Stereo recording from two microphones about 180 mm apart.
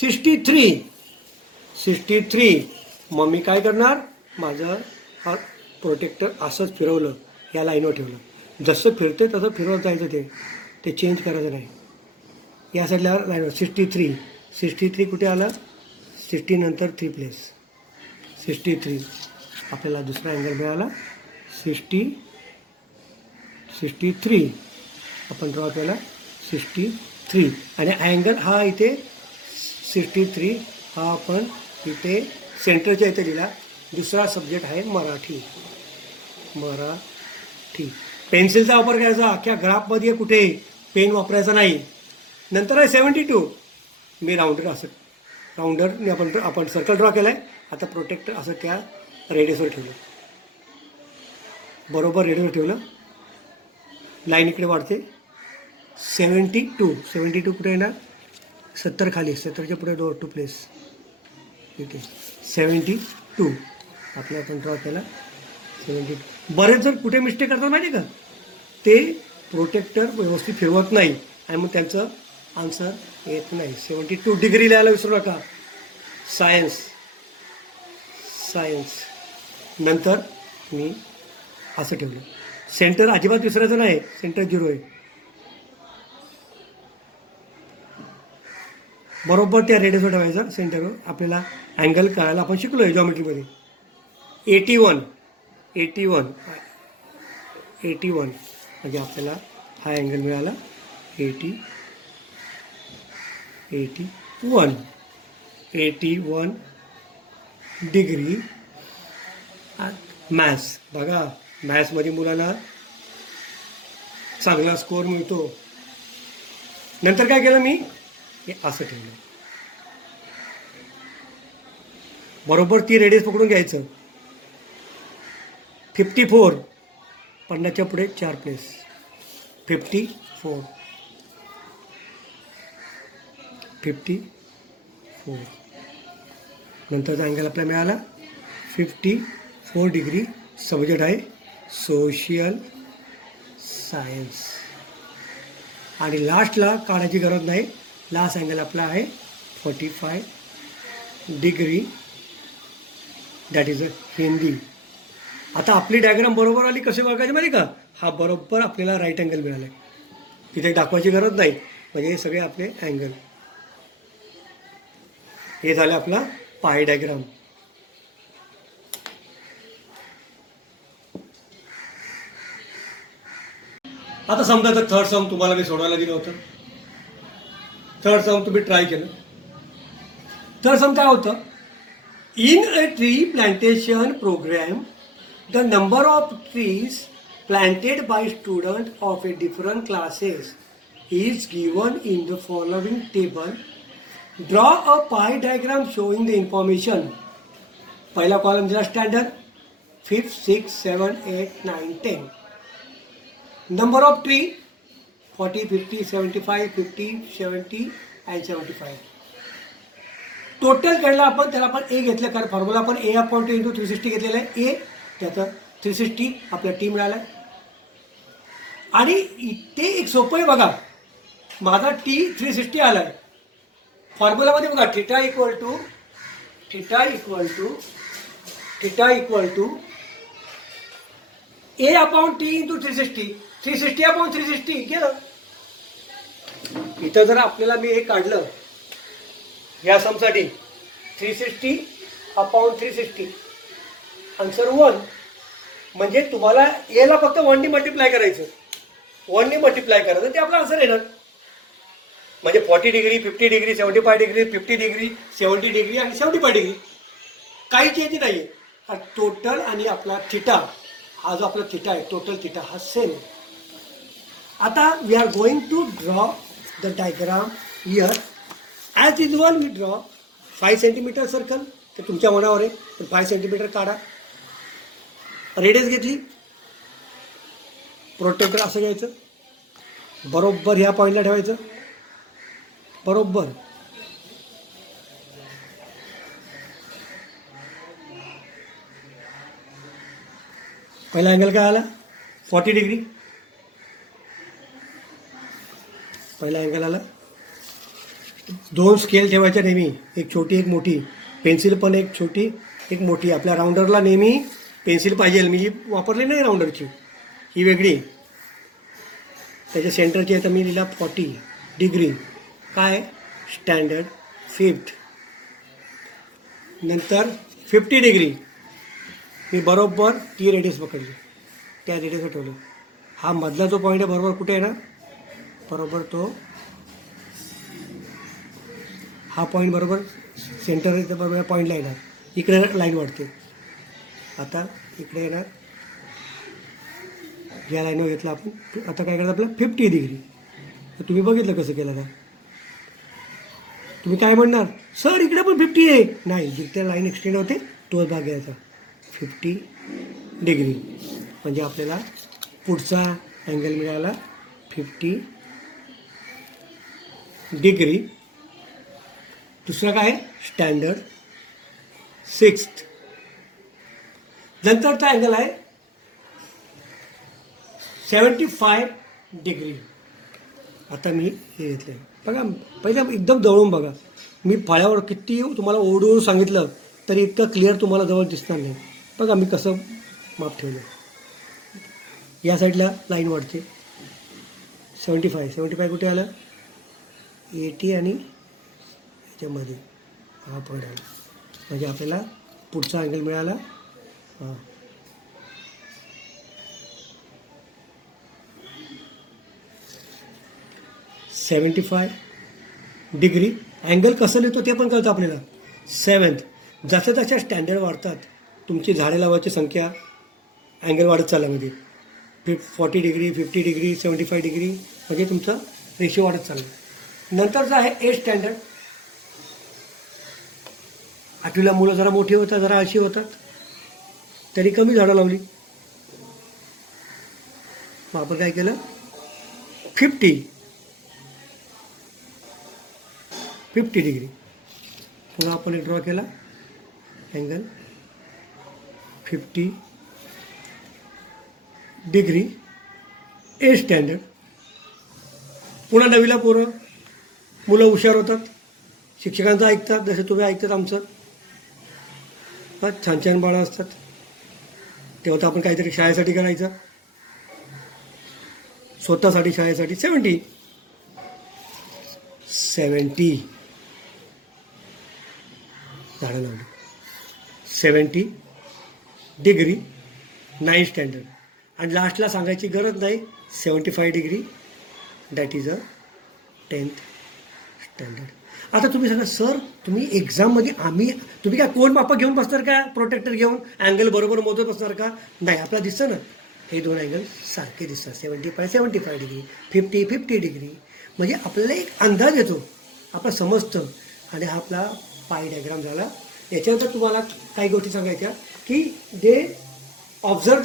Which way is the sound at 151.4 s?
55° right (ahead or behind).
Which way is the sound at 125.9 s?
50° right (ahead or behind).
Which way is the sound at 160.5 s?
45° right (ahead or behind).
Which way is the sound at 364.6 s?
45° right (ahead or behind).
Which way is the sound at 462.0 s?
50° right (ahead or behind).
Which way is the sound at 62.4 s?
45° right (ahead or behind).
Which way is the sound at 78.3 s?
50° right (ahead or behind).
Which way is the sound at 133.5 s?
50° right (ahead or behind).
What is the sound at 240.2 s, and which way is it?
A man's voice, 55° right (ahead or behind).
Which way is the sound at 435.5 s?
50° right (ahead or behind).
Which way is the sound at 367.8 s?
40° right (ahead or behind).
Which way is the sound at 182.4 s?
45° right (ahead or behind).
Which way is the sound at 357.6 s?
40° right (ahead or behind).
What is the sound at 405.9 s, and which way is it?
Speech, 45° right (ahead or behind).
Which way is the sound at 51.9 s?
45° right (ahead or behind).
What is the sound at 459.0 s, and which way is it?
A man's voice, 50° right (ahead or behind).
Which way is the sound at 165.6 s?
45° right (ahead or behind).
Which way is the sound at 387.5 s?
35° right (ahead or behind).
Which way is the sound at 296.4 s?
35° right (ahead or behind).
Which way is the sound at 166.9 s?
50° right (ahead or behind).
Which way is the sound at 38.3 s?
45° right (ahead or behind).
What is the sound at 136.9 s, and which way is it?
A man's voice, 50° right (ahead or behind).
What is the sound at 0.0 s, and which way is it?
Speech, 30° right (ahead or behind).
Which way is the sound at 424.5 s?
55° right (ahead or behind).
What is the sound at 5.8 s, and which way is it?
Speech, 35° right (ahead or behind).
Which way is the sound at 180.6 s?
45° right (ahead or behind).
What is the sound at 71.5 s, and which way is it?
A man's voice, 50° right (ahead or behind).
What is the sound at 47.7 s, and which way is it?
Speech, 45° right (ahead or behind).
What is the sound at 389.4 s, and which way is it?
Speech, 40° right (ahead or behind).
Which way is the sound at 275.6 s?
35° right (ahead or behind).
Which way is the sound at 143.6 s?
55° right (ahead or behind).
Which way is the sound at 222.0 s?
45° right (ahead or behind).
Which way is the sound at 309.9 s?
40° right (ahead or behind).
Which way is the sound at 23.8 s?
35° right (ahead or behind).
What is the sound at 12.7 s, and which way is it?
Speech, 40° right (ahead or behind).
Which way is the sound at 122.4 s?
55° right (ahead or behind).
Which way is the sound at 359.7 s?
40° right (ahead or behind).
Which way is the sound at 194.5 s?
45° right (ahead or behind).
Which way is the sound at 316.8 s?
40° right (ahead or behind).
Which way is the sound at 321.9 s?
35° right (ahead or behind).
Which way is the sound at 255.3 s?
35° right (ahead or behind).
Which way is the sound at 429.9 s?
50° right (ahead or behind).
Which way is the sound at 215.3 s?
40° right (ahead or behind).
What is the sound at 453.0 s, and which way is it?
A man's voice, 50° right (ahead or behind).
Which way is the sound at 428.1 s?
50° right (ahead or behind).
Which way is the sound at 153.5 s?
55° right (ahead or behind).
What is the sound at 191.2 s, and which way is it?
Speech, 45° right (ahead or behind).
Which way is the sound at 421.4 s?
55° right (ahead or behind).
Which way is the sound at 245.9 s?
50° right (ahead or behind).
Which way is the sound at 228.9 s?
25° right (ahead or behind).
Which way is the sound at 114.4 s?
50° right (ahead or behind).